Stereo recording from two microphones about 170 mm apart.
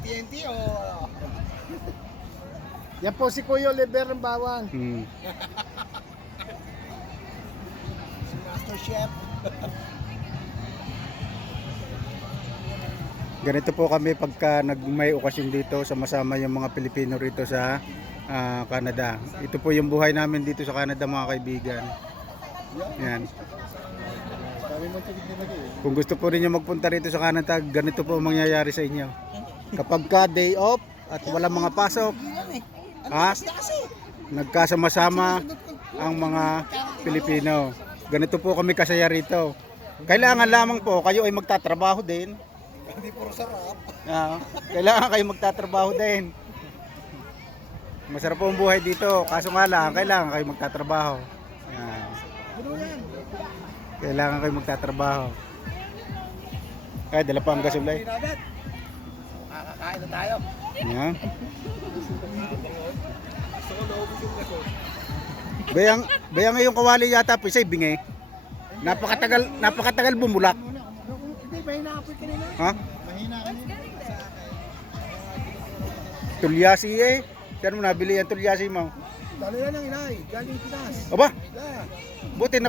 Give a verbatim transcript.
T N T o ano? Yan po si Kuya Oliver ng Bawan. Hmm. Si Master Chef. Ganito po kami pagka nag may okasyon dito, sama-sama yung mga Pilipino rito sa uh, Canada. Ito po yung buhay namin dito sa Canada, mga kaibigan. Yan. Kung gusto po rin yung magpunta rito sa Canada, ganito po mangyayari sa inyo. Kapag ka day off at wala mga pasok, ha, nagkasama-sama ang mga Pilipino. Ganito po kami kasaya rito. Kailangan lamang po kayo ay magtatrabaho din. Hindi puro sarap. Uh, kailangan kayo magtatrabaho din. Masarap po ang buhay dito. Kaso nga lang, kailangan kayo magtatrabaho. Yan. Kailangan kayo magtatrabaho. Ay, dala pa ang gasolay. Makakain na tayo. Yan. Gusto ko naubos yung gasol. Bayang, bayang ngayong kawali yata po isa'y bingi. Napakatagal, napakatagal bumulak. Hindi, mahina ka po kanina. Ha? Mahina ka nila. Tulyasi eh. Saan mo nabili yan tulyasi mo? Dalo yan ang inay. Galing Pinas. Aba? Yeah. Buti na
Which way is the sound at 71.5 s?
10° right (ahead or behind).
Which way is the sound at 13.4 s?
15° left (ahead or behind).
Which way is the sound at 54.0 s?
15° left (ahead or behind).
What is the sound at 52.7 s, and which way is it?
Speech, 55° right (ahead or behind).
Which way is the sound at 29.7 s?
25° left (ahead or behind).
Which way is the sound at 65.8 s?
20° left (ahead or behind).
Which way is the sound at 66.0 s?
45° left (ahead or behind).